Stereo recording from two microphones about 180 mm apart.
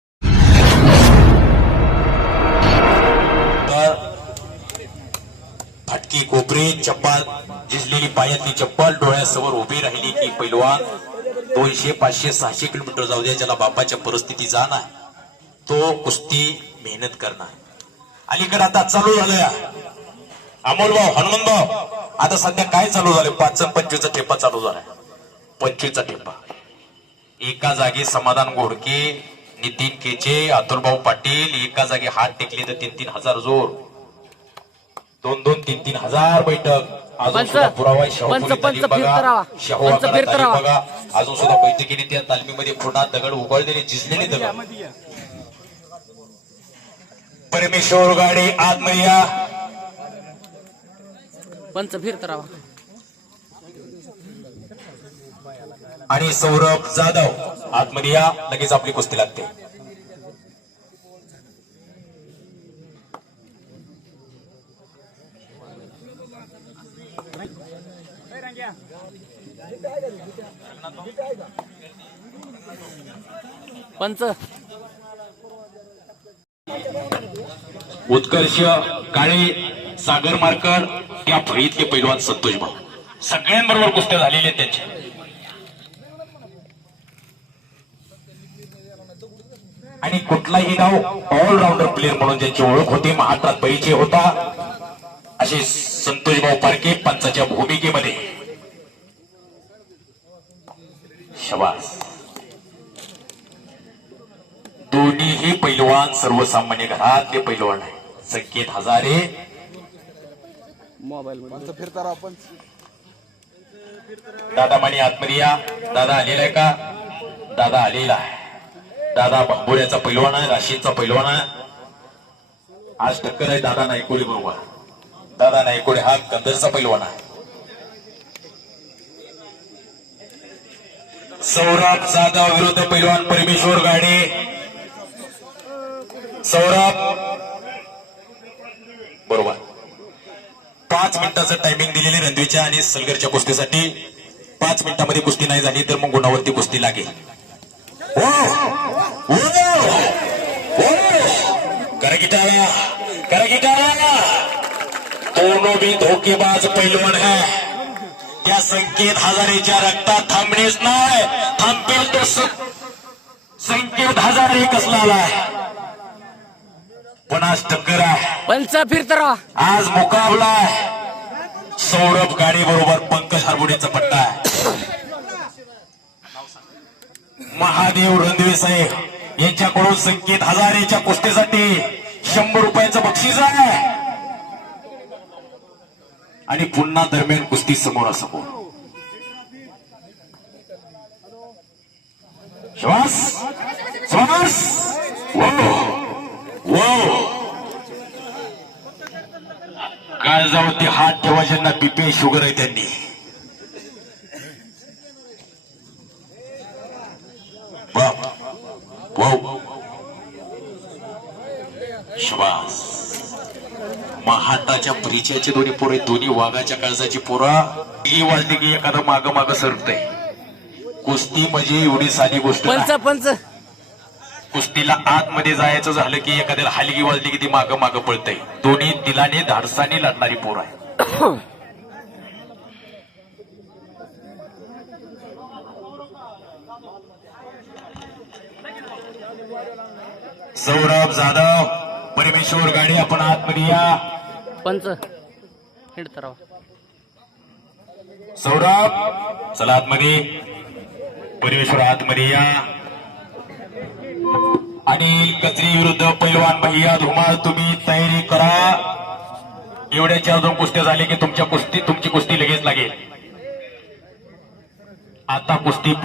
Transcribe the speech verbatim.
फाटकी कोपरी चप्पल झिजलेली पायातली चप्पल डोळ्यासमोर उभी राहिली की पैलवान दोनशे पाचशे सहाशे किलोमीटर जाऊ द्या, ज्याला बापाच्या परिस्थिती जाणार तो कुस्ती मेहनत करणार. अलीकडे आता चालू झालंय अमोल भाऊ हनुमान भाऊ, आता सध्या काय चालू झालं, पाच पंचवीसचा ठेपा चालू झालाय. पंचवीसचा ठेपा एका जागी समाधान घोडके, नितीन केचे, अतुलभाऊ पाटील एका जागी हात टेकले तर तीन तीन हजार जोर, दोन दोन तीन तीन हजार बैठक. अजून सुद्धा पुरावा शाहू बघा, शाहू बघा, अजून सुद्धा बैठकीने त्या तालमीमध्ये पूर्ण दगड उघडलेले झिजलेले दगड. परमेश्वर गाडी आतमध्ये या, पंच फिरत राहा. आणि सौरभ जाधव आतमध्ये या, लगेच आपली कुस्ती लागते. पंच उत्कर्ष काळे सागर मार्कर या फळीतले पैलवान संतोष भाऊ, सगळ्यांबरोबर कुस्त्या झालेल्या त्यांच्या. आणि कुठलाही नाव ऑलराऊंडर प्लेअर म्हणून ज्याची ओळख होती, महाराष्ट्रात परिचय होता, असे संतोष भाऊ पारखे पंचाच्या भूमिकेमध्ये. शबास. दोन्हीही पैलवान सर्वसामान्य घरातले पैलवान आहे. संकेत हजारे दादा माणी आत्मरिया, दादा आलेला आहे का, दादा आलेला आहे. दादा बांबोऱ्याचा पैलवान आहे, राशीदचा पैलवान आहे. आज टक्कर आहे दादा नायकोडे बरोबर. दादा नायकोडे हा कंदरचा पैलवान आहे. सौरभ जाधव विरुद्ध पैलवान परमेश्वर गाडे. सौरभ बरोबर पाच मिनिटाचं टायमिंग दिलेले रणद्वीच्या आणि सलगरच्या कुस्तीसाठी. पाच मिनिटांमध्ये कुस्ती नाही झाली तर मग गुणावरती कुस्ती लागेल. करगिटाला करगिटाला दोनों भी धोखेबाज पैलवान है. त्या संकेत हजारेच्या रक्तात थांबणेच नाही, थांबेल तो संकेत हजारे कसला आलाय. पुन्हा टक्कर आहे, पंच फिरत राहा. आज मुकाबला आहे सौरभ गाडी बरोबर पंकज हरबुडेचा पट्टा आहे. महादेव रणदिवे साहेब यांच्याकडून संकेत हजारेच्या कुस्तीसाठी शंभर रुपयाचं बक्षीस आहे. आणि पुन्हा दरम्यान कुस्ती समोरासमोर. श्वास श्वास काळजावरती हात ठेवा ज्यांना बीपी शुगर आहे त्यांनी. श्वास. महाटाच्या परिचयाचे दोन्ही पोरं, दोन्ही वाघाच्या काळजाची पोरा. ही वाजली की एखादं माग माग सरतय. कुस्ती म्हणजे एवढी साधी गोष्ट. पंच पंच कुस्तीला आतमध्ये जायचं झालं की एखाद्याला हलगी वाजली की ती माग माग पळतय. दोन्ही दिलाने धाडसाने लढणारी पोर आहे. सौरभ जाधव परमेश्वर गाडी आपण आतमध्ये या. पंच सौरभ चला आतमध्ये, परमेश्वर आतमध्ये या. अनिल कचरी विरुद्ध पैलवान भैया धुमाळ, तुम्ही तयारी करा. एवढ्याच्या अजून कुस्त्या झाली की तुमच्या कुस्ती तुमची कुस्ती लगेच लागेल. आता कुस्ती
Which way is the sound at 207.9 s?
25° left (ahead or behind).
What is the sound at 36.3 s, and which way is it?
A man's voice, 15° left (ahead or behind).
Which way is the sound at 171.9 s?
5° left (ahead or behind).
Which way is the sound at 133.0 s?
10° right (ahead or behind).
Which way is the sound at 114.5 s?
Centre (ahead or behind).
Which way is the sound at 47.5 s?
15° left (ahead or behind).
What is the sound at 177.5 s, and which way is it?
A man's voice, 20° left (ahead or behind).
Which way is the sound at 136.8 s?
15° right (ahead or behind).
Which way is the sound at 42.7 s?
15° left (ahead or behind).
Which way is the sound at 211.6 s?
60° right (ahead or behind).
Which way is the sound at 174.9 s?
50° right (ahead or behind).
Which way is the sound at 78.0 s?
15° left (ahead or behind).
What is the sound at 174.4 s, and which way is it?
Music, centre (ahead or behind).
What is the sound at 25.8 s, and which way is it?
Speech, centre (ahead or behind).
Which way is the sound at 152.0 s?
65° right (ahead or behind).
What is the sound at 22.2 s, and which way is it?
Speech, 5° right (ahead or behind).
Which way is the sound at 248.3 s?
25° left (ahead or behind).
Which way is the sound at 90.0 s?
5° left (ahead or behind).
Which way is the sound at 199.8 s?
5° left (ahead or behind).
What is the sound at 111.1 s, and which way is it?
A man's voice, 15° right (ahead or behind).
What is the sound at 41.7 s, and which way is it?
Speech, 45° left (ahead or behind).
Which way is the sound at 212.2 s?
30° left (ahead or behind).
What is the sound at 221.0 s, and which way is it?
A man's voice, 15° left (ahead or behind).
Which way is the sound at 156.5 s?
45° right (ahead or behind).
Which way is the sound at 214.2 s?
35° left (ahead or behind).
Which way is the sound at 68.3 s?
70° right (ahead or behind).